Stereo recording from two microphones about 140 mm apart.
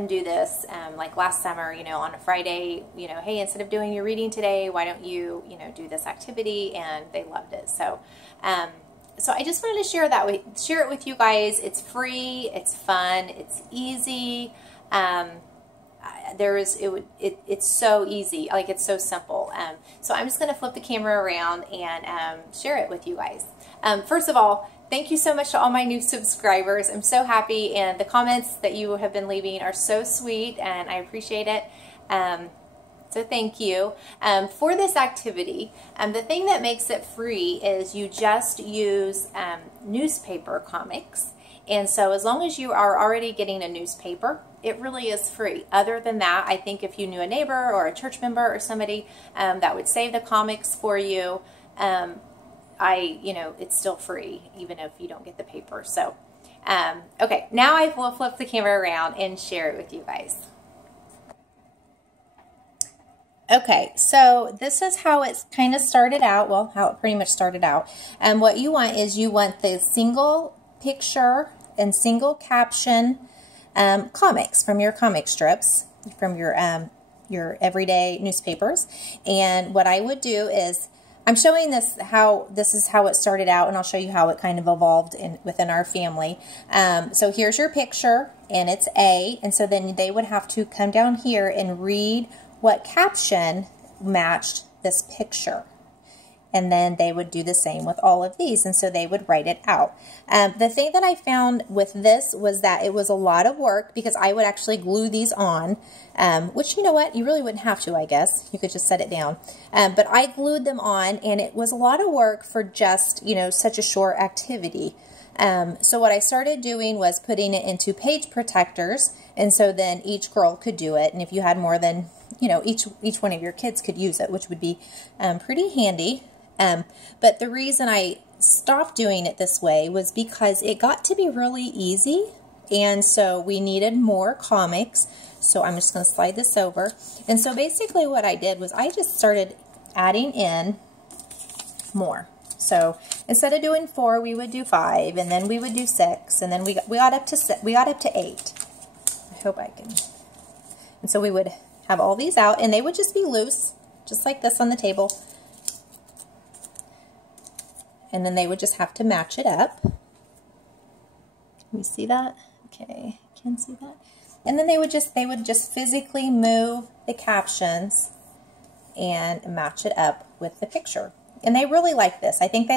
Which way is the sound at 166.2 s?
25° left (ahead or behind).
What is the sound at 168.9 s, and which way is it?
A woman's voice, 25° left (ahead or behind).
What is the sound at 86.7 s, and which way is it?
A woman's voice, 30° left (ahead or behind).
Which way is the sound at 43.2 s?
5° right (ahead or behind).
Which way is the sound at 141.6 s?
35° left (ahead or behind).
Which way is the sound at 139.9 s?
25° left (ahead or behind).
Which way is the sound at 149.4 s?
25° left (ahead or behind).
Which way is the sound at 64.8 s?
Centre (ahead or behind).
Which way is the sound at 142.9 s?
20° left (ahead or behind).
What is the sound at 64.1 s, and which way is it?
A woman's voice, 25° right (ahead or behind).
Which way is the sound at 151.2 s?
20° left (ahead or behind).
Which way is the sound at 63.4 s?
45° right (ahead or behind).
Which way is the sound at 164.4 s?
30° left (ahead or behind).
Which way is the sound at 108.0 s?
30° left (ahead or behind).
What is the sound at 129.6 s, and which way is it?
A woman's voice, 40° left (ahead or behind).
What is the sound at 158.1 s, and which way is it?
A woman's voice, 30° left (ahead or behind).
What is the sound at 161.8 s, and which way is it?
A woman's voice, 50° left (ahead or behind).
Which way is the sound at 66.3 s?
25° left (ahead or behind).